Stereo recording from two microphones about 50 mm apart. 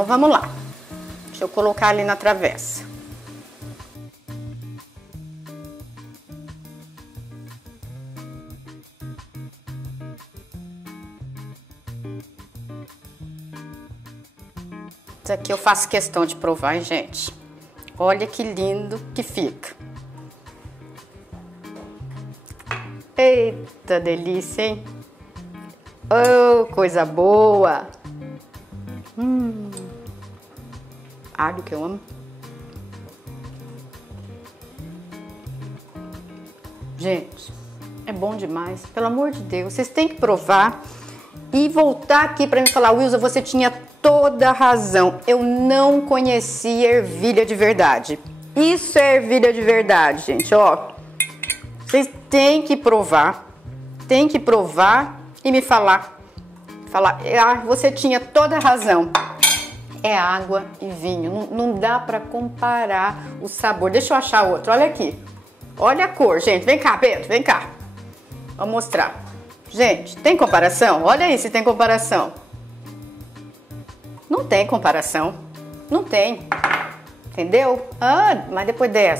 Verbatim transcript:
Vamos lá. Deixa eu colocar ali na travessa. Isso aqui eu faço questão de provar, hein, gente? Olha que lindo que fica. Eita, delícia, hein? Oh, coisa boa! Hum. Alho que eu amo. Gente, é bom demais. Pelo amor de Deus, vocês têm que provar e voltar aqui para me falar, Wilza, você tinha toda a razão. Eu não conhecia ervilha de verdade. Isso é ervilha de verdade, gente, ó. Vocês têm que provar. Tem que provar e me falar. Falar, ah, você tinha toda a razão. É água e vinho. Não, não dá para comparar o sabor. Deixa eu achar outro. Olha aqui. Olha a cor, gente. Vem cá, Pedro. Vem cá. Vou mostrar. Gente, tem comparação? Olha aí se tem comparação. Não tem comparação. Não tem. Entendeu? Ah, mas depois dessa.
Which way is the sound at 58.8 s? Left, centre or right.
Centre.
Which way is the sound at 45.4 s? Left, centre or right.
Right.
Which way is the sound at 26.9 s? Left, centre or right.
Centre.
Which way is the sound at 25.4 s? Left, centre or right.
Centre.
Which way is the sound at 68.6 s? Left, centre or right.
Right.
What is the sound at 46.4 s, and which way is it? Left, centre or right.
A woman's voice, centre.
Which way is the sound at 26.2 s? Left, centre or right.
Right.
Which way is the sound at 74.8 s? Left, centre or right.
Right.